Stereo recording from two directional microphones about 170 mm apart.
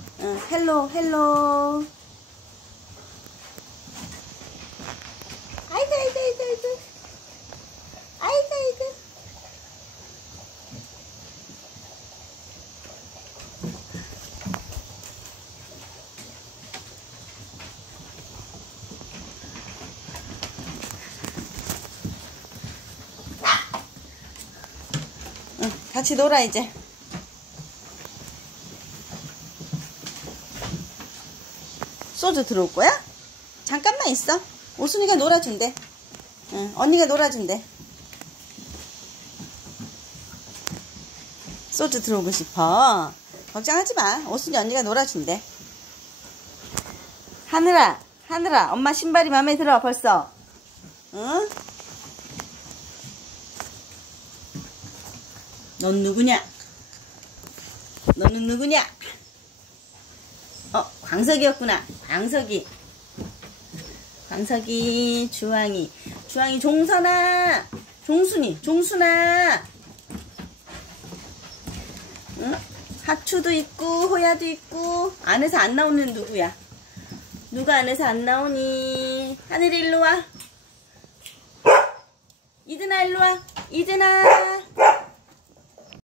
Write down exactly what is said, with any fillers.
Uh, hello, hello. Ay, ay, ay, ay, ay. Ay, ay, ay. 응, 같이 놀아 이제. 소주 들어올 거야? 잠깐만 있어. 오순이가 놀아준대. 응, 언니가 놀아준대. 소주 들어오고 싶어. 걱정하지 마. 오순이 언니가 놀아준대. 하늘아, 하늘아, 엄마 신발이 마음에 들어 벌써. 응? 넌 누구냐? 너는 누구냐? 어, 광석이었구나. 광석이. 광석이, 주황이. 주황이, 종선아. 종순이, 종순아. 응? 하추도 있고, 호야도 있고. 안에서 안 나오는 누구야? 누가 안에서 안 나오니? 하늘이 일로 와. 이든아 일로 와. 이든아.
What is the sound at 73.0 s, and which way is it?
Speech, 70° left (ahead or behind).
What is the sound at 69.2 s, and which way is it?
A woman's voice, 60° left (ahead or behind).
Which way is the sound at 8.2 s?
30° left (ahead or behind).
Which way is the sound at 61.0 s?
40° left (ahead or behind).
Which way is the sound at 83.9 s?
35° left (ahead or behind).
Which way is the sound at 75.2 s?
45° left (ahead or behind).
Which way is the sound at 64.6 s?
40° left (ahead or behind).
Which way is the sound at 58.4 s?
35° left (ahead or behind).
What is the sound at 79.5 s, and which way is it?
A woman's voice, 90° left.